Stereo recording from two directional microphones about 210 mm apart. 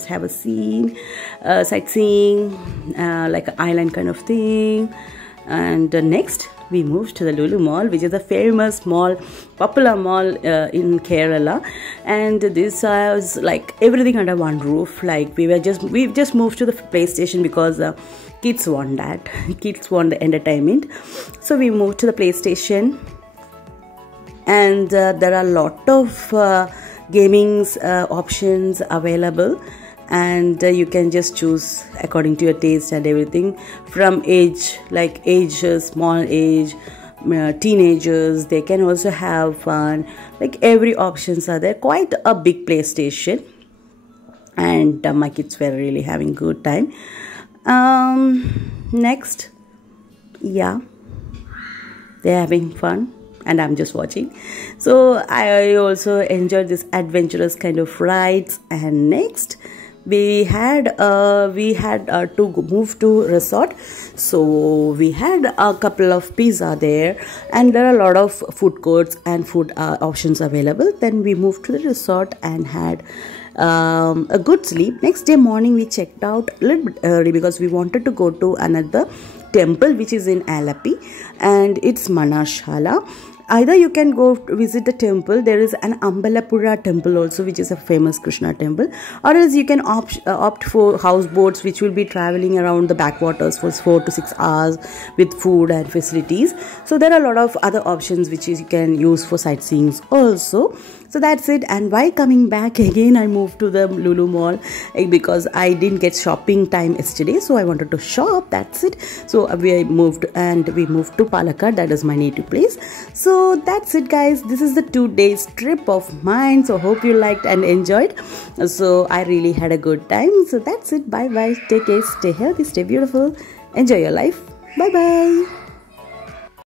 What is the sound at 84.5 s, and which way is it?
A woman's voice, 15° left (ahead or behind).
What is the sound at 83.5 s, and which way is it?
Speech, 10° left (ahead or behind).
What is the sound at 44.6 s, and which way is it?
Speech, 10° left (ahead or behind).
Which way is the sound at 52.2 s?
10° left (ahead or behind).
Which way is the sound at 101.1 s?
15° left (ahead or behind).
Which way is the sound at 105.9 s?
15° left (ahead or behind).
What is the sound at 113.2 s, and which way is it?
Speech, 10° left (ahead or behind).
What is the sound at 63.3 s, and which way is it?
A woman's voice, 15° left (ahead or behind).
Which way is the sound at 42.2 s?
10° left (ahead or behind).